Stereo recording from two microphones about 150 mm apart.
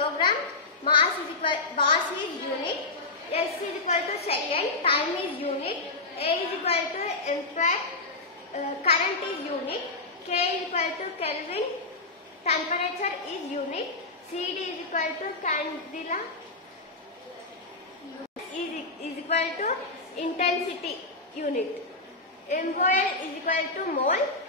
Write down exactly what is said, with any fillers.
Program mass is equal mass is unit, s is equal to second, time is unit, a is equal to ampere, uh, current is unit, k is equal to Kelvin, temperature is unit, cd is equal to candela, is, is equal to intensity unit, mol is equal to mole.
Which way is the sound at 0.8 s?
35° left (ahead or behind).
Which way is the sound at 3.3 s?
45° left (ahead or behind).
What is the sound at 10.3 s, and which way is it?
A woman's voice, 45° left (ahead or behind).